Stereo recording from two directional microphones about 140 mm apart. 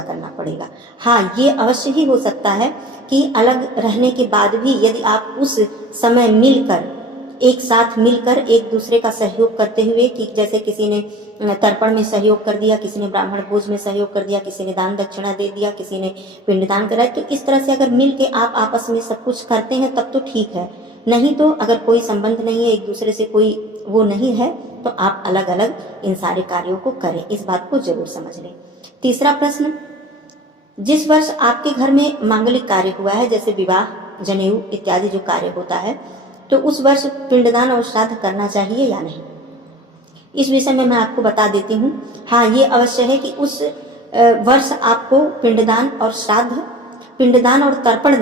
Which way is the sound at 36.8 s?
35° right (ahead or behind).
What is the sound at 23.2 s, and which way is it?
A woman's voice, 30° right (ahead or behind).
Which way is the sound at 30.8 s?
30° right (ahead or behind).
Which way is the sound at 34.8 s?
35° right (ahead or behind).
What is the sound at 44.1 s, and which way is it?
A woman's voice, 35° right (ahead or behind).